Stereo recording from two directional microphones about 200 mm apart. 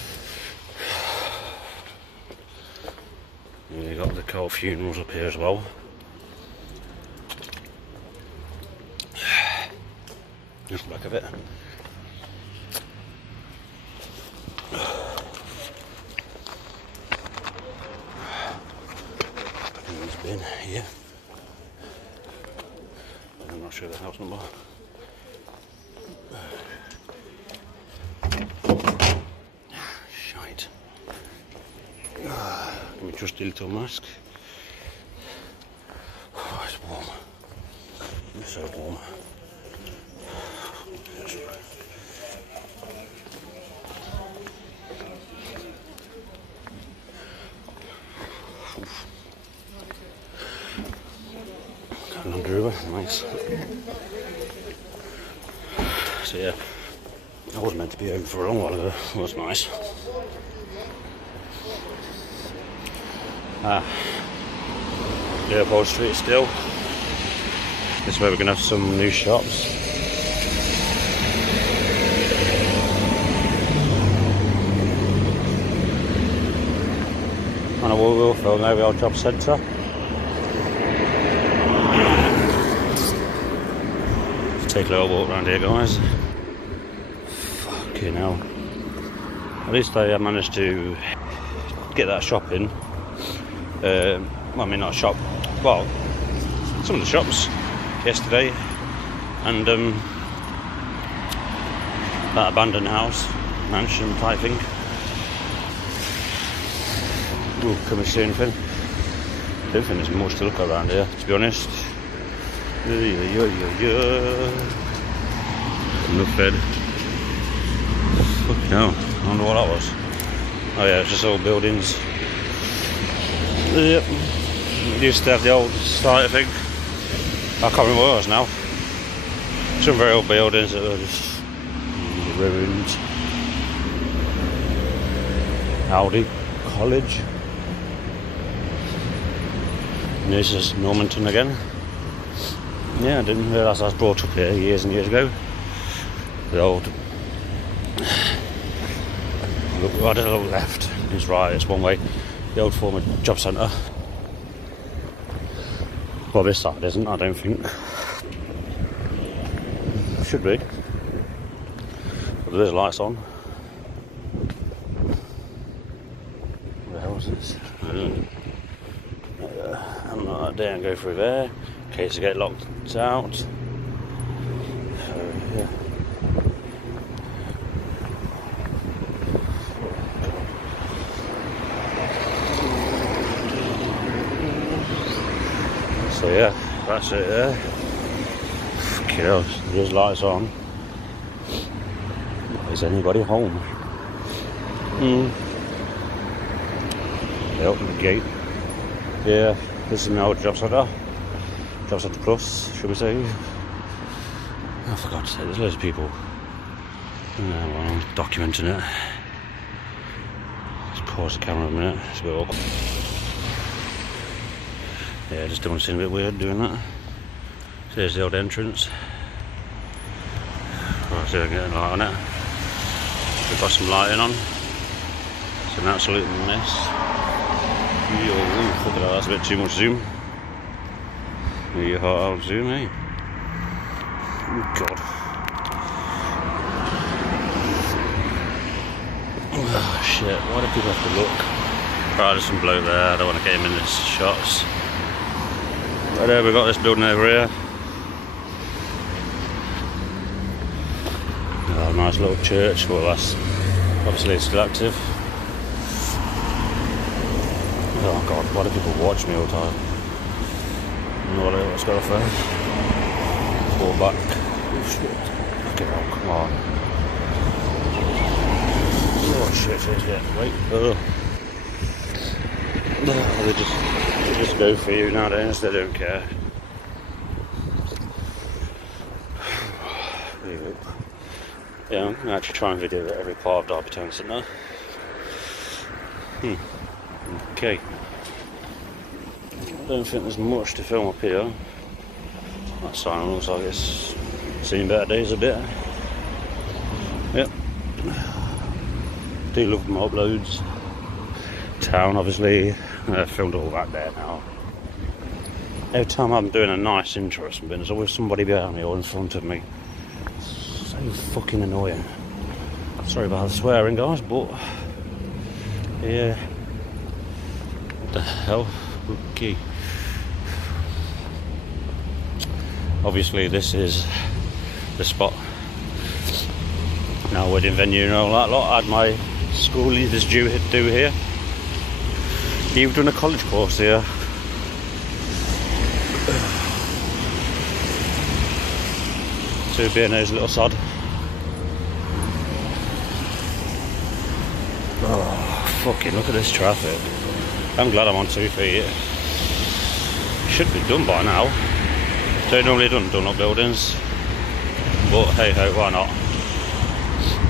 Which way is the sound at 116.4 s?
5° right (ahead or behind).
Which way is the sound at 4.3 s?
10° right (ahead or behind).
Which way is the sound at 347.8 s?
20° right (ahead or behind).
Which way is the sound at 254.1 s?
Centre (ahead or behind).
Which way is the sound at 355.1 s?
5° right (ahead or behind).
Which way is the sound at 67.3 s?
50° right (ahead or behind).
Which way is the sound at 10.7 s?
Centre (ahead or behind).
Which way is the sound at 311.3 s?
20° right (ahead or behind).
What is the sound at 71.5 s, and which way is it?
Vehicle, 55° right (ahead or behind).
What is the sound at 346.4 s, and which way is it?
Speech, 10° right (ahead or behind).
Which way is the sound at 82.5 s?
55° left (ahead or behind).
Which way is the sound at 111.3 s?
Centre (ahead or behind).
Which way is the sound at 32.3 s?
15° right (ahead or behind).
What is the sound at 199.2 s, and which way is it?
Speech, 20° right (ahead or behind).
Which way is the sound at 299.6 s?
15° right (ahead or behind).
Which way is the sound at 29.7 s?
5° right (ahead or behind).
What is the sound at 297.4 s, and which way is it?
Speech, 5° right (ahead or behind).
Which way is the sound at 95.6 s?
5° right (ahead or behind).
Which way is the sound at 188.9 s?
10° right (ahead or behind).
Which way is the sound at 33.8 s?
Centre (ahead or behind).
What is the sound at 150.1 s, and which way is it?
Speech, centre (ahead or behind).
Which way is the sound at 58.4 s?
10° right (ahead or behind).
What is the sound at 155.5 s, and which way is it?
Boat, 20° right (ahead or behind).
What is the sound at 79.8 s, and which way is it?
Vehicle, 45° right (ahead or behind).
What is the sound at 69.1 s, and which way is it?
Speech, 10° left (ahead or behind).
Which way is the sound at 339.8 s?
10° right (ahead or behind).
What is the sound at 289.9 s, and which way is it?
Speech, 20° right (ahead or behind).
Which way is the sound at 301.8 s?
10° right (ahead or behind).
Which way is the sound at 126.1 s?
5° right (ahead or behind).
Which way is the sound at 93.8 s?
Centre (ahead or behind).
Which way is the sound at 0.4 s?
10° right (ahead or behind).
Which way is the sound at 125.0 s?
10° right (ahead or behind).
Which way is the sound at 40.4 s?
5° left (ahead or behind).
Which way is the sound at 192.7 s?
25° right (ahead or behind).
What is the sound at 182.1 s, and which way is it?
Vehicle, 55° left (ahead or behind).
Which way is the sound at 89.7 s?
5° right (ahead or behind).